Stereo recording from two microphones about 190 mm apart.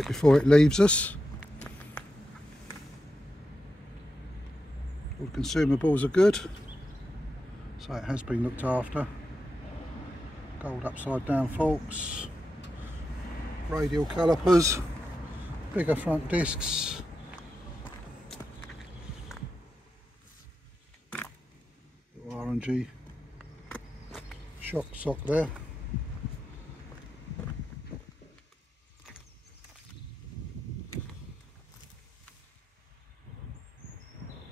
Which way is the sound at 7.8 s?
5° right (ahead or behind).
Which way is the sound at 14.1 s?
20° right (ahead or behind).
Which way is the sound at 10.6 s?
10° right (ahead or behind).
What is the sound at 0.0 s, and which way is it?
Walk, 5° left (ahead or behind).